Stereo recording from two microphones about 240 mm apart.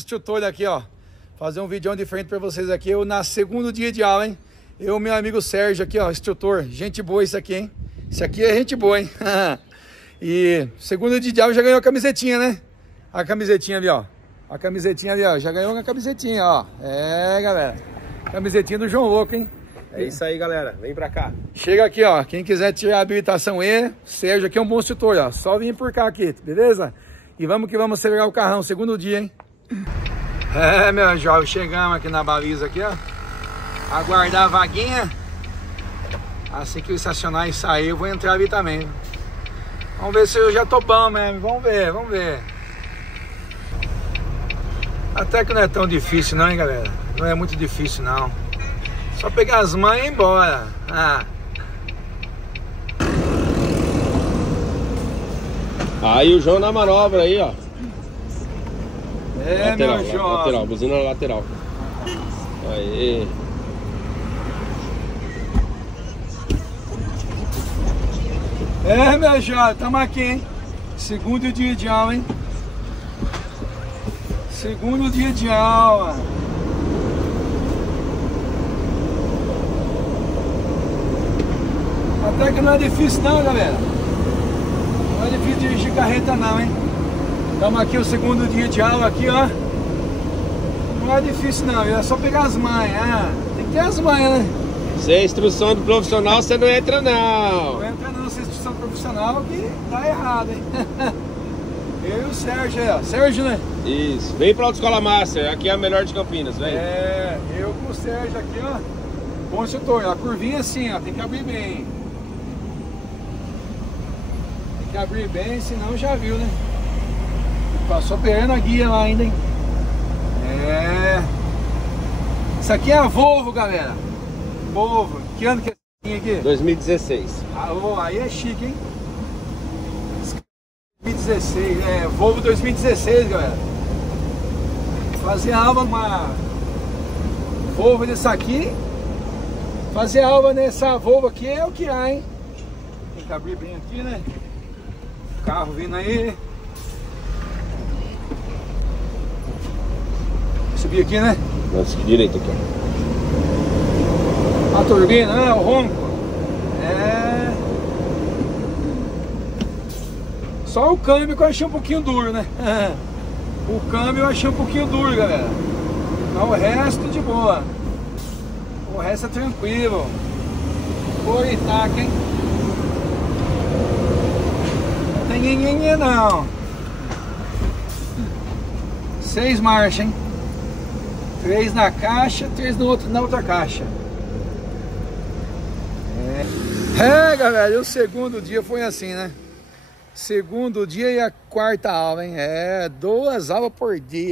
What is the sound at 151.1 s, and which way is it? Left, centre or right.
Speech, centre.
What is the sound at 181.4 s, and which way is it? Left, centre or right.
Speech, centre.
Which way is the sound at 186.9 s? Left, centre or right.
Centre.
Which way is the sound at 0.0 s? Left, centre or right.
Centre.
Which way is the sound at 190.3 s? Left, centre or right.
Centre.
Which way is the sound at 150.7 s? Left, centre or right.
Centre.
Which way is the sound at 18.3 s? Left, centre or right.
Centre.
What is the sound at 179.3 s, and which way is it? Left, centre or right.
Speech, centre.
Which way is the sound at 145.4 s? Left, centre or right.
Centre.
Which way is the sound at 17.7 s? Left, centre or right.
Left.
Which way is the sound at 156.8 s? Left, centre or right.
Centre.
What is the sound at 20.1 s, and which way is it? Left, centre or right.
Speech, centre.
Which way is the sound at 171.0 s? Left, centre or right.
Centre.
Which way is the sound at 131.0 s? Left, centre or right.
Centre.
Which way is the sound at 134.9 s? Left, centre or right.
Centre.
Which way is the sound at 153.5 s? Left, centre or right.
Centre.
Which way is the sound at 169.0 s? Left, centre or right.
Centre.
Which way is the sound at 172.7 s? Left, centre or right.
Centre.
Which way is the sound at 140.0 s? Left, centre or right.
Centre.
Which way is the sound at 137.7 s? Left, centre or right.
Centre.